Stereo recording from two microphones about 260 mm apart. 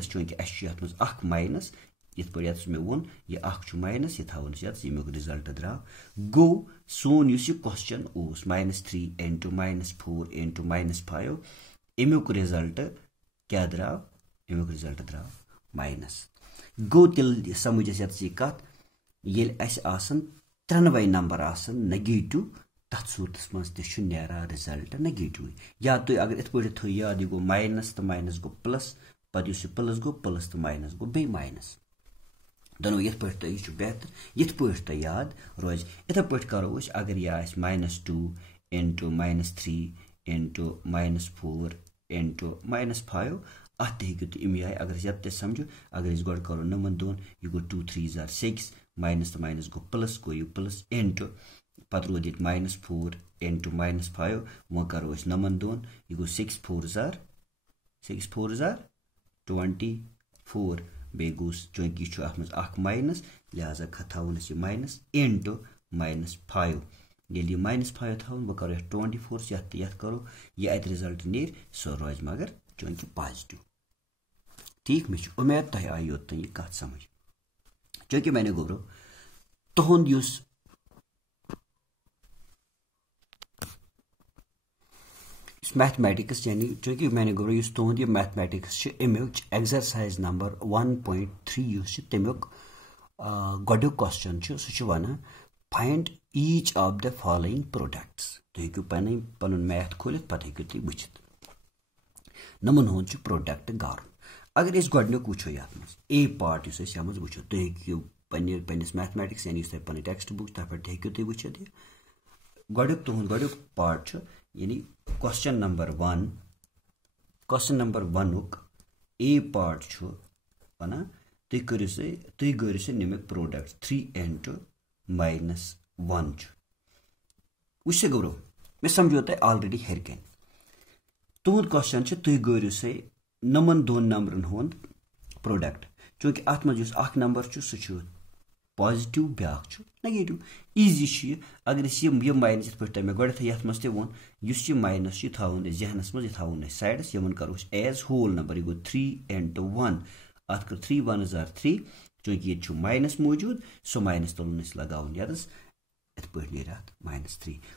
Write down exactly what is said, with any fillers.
चूंकि अत मज माइनस ये मे वो यह माइनस ये थवन यमुक रिजल्ट द्राव गो सोन यह क्वेश्चन ओस minus three into minus four into minus five अमुक रिजल्ट क्या द्राव अमुक रिजल्ट द्राव माइनस गो तेल समझ ये कत ये त्रेनवे नंबर नेगेटिव तथ सूरत मज तना रिजल्ट नेगेटिव या तुम अगर इत थो याद यह गो माइनस तो माइनस गो प्लस पे प्लस गो प्लस तो माइनस गो बे माइनस दोनों ये बेहतर ये तुम याद रोज इथे पे करो अगर यह minus two into minus three into minus four into minus five अत हूँ तुम अमे आय अगर ये समझो अगर गो करो नमन दोन यह go to three jar six minus तो माइनस गो प्लस गो यह प्लस इंटू पे रोद ये minus four into minus five वो करो नमन दोन यह go six four jar six four jar twenty four बे गो चूंकि अत मज माइनस लिहाजा थवन यह माइनस इंटू माइनस फाइव ये माइनस फाइव थवन बह करो ट्वेंटी फोर ये करो यह अत रिजल्ट नीर सो रोज मगर चूंकि पॉजिटिव ठीक मे उम्मीद तुम आई योत यह कत समझ चूंकि मैंने गोबरो तुंद मैथमेटिक्स यानी चूंकि मैंने गोबरो तुंद यह मैथमेटिक्स अमुक exercise number one point three तमुक गोडुक question सह one find each of the following products तुम हूँ पे पन मैथ खोलित पे हूँ तुम वुचित नमन हूं प्रोडक्ट गार अगर इस गोडनुक वो ये ए पार्ट इस ये वो तुम हूँ पन्निस मैथमेटिक्स यानी पे टेक्स्ट बुक तथ पे हूँ तुम वुचित गोडुक तुहद गोडुक पार्ट यानी question number one question number वनुक ए पार्ट वन तुम करो तुम गो Namik product three into minus one वो गोबरो मे समझो तुम ऑलरेडी हरकन तुहद क्वेश्चन तुम गो नमन दोन नंबरन हुंद प्रोडक्ट चूंकि अत मज नंबर सह पॉजिटिव ब्या नेगेटिव ईजी अगर यह माइनस ये पे मे गोथ ये मज वो माइनस यह थवन जहनस मज थवन साइडस यमन करो एज होल नंबर यह गो थ्री इंटू वन अत कर थ्री वन जार थ्री चूंकि ये माइनस मौजूद सो माइनस तुलन लगान यदस इत पे नीर माइनस थ्री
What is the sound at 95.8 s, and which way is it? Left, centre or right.
Speech, centre.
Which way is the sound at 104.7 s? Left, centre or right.
Centre.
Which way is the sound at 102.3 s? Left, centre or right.
Centre.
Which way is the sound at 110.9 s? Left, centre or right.
Centre.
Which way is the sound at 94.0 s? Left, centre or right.
Centre.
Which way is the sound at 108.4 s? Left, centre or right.
Centre.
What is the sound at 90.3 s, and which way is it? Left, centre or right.
Speech, centre.